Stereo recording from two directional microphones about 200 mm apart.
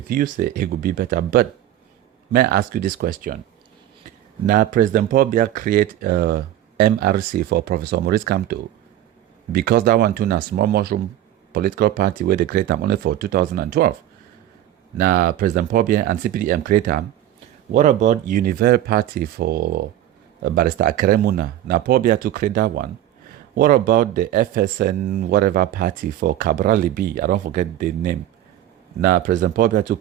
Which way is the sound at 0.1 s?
45° right (ahead or behind).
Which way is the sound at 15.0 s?
50° right (ahead or behind).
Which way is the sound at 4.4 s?
45° right (ahead or behind).